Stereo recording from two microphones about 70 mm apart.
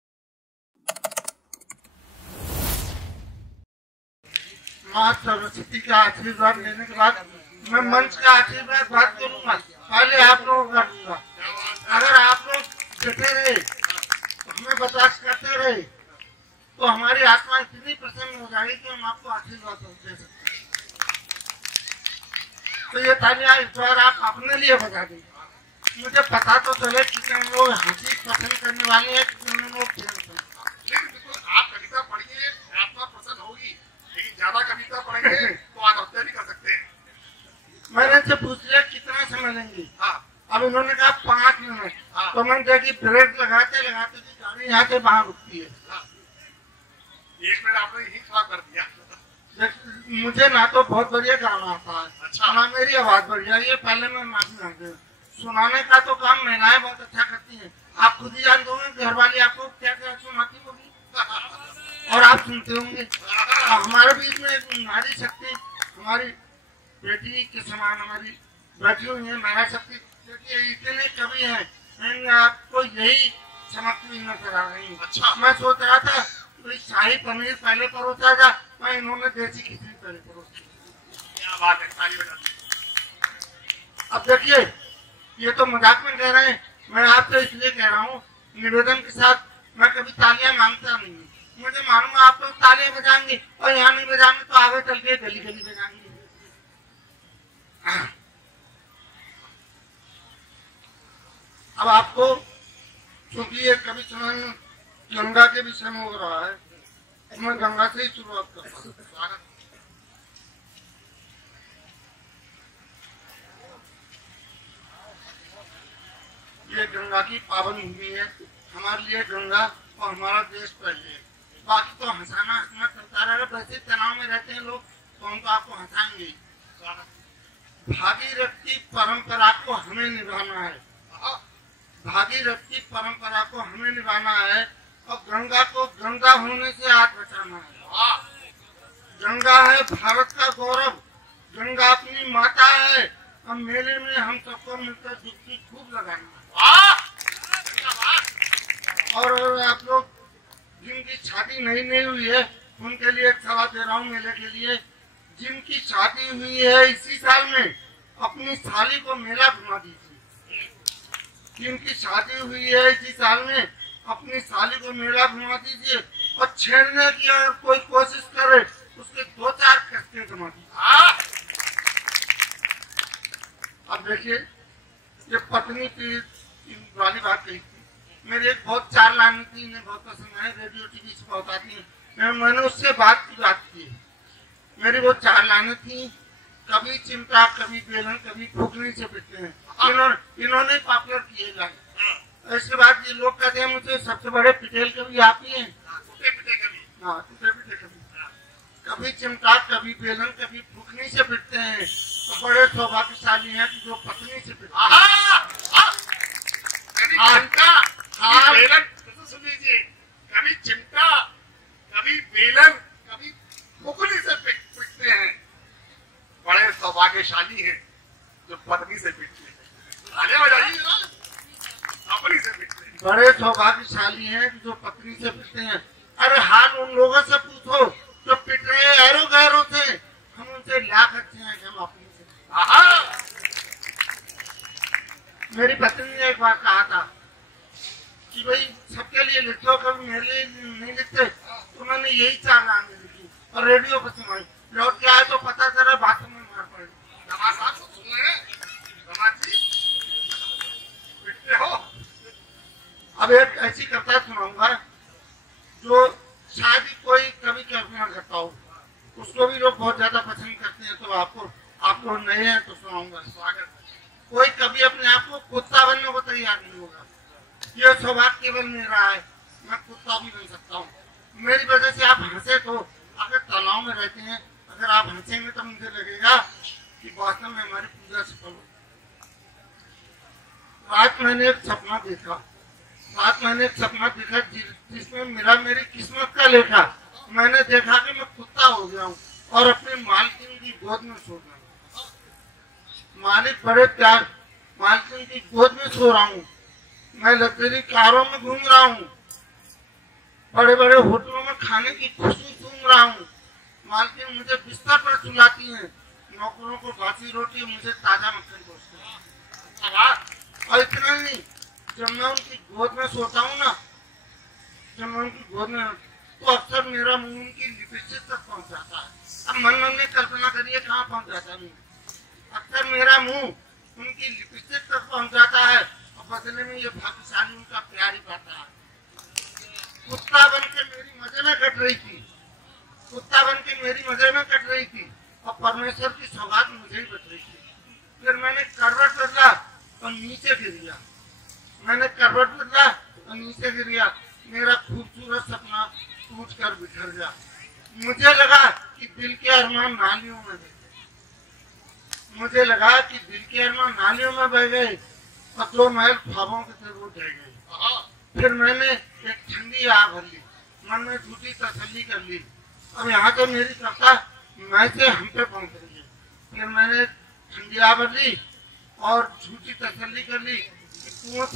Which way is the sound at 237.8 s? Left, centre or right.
Right.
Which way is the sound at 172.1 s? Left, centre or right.
Right.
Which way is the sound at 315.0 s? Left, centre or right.
Right.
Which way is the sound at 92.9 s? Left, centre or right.
Right.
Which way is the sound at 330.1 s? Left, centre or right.
Right.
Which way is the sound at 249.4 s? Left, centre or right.
Left.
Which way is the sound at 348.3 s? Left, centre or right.
Right.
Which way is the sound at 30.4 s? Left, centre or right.
Left.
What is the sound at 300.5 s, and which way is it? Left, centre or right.
A man's voice, right.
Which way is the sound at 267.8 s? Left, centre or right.
Right.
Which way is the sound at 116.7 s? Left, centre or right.
Right.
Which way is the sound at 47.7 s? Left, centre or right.
Right.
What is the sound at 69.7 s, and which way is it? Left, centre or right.
A man's voice, right.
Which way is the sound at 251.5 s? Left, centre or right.
Right.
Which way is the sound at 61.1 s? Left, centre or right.
Right.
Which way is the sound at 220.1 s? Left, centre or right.
Right.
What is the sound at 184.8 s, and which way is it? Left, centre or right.
A man's voice, right.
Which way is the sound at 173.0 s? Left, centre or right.
Right.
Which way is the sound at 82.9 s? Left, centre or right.
Right.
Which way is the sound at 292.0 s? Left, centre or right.
Centre.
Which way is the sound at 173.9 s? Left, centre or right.
Right.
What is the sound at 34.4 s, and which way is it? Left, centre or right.
A man's voice, right.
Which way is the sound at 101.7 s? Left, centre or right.
Right.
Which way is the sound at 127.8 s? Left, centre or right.
Right.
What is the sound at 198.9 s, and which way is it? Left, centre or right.
A man's voice, right.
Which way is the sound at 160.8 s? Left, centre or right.
Left.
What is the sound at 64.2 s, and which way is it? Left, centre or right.
A man's voice, right.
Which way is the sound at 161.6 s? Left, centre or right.
Right.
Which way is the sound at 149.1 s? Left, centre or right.
Right.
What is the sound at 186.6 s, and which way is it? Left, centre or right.
A man's voice, right.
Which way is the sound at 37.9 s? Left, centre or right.
Right.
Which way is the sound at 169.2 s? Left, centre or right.
Right.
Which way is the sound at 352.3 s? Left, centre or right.
Right.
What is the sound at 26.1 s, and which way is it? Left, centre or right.
Speech, right.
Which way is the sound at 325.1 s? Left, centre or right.
Right.